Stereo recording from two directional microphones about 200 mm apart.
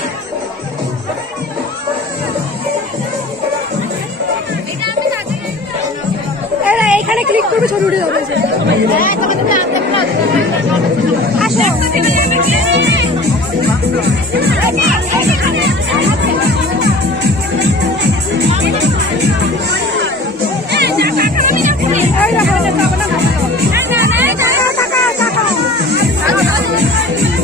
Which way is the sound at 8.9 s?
40° left (ahead or behind).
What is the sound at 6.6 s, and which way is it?
Chatter, 5° right (ahead or behind).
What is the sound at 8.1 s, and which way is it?
Chatter, 60° right (ahead or behind).